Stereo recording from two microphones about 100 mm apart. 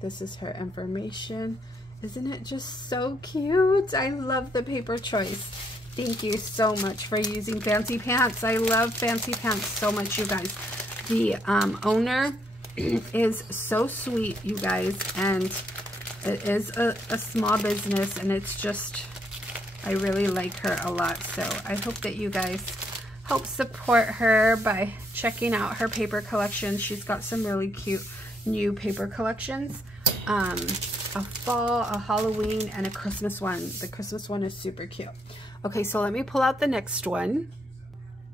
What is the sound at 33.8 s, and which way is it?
Speech, 35° left (ahead or behind).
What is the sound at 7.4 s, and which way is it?
Speech, 25° left (ahead or behind).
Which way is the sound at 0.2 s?
50° left (ahead or behind).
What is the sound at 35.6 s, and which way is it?
Speech, 25° left (ahead or behind).